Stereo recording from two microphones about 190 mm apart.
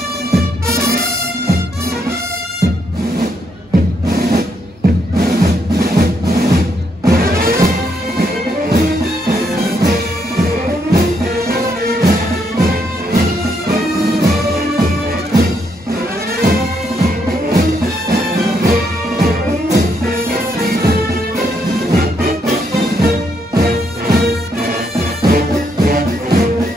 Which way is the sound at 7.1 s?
50° right (ahead or behind).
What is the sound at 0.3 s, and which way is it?
Music, 55° right (ahead or behind).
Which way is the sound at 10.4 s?
50° right (ahead or behind).